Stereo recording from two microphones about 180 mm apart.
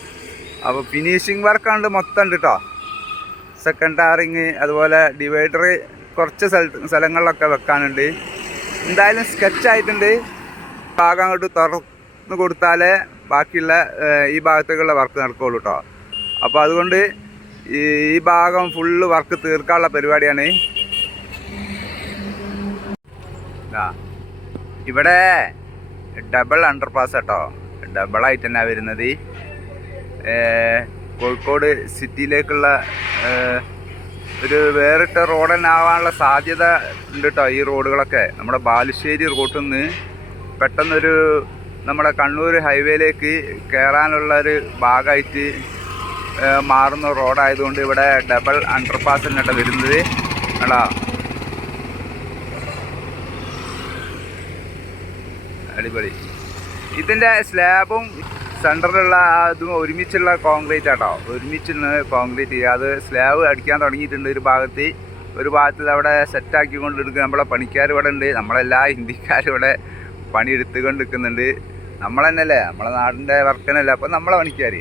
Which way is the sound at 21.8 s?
50° left (ahead or behind).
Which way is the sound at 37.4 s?
10° right (ahead or behind).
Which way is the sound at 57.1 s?
5° right (ahead or behind).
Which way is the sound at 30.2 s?
10° right (ahead or behind).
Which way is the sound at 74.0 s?
25° right (ahead or behind).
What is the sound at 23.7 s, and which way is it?
Speech, 5° right (ahead or behind).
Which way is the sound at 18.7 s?
10° right (ahead or behind).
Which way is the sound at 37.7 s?
5° left (ahead or behind).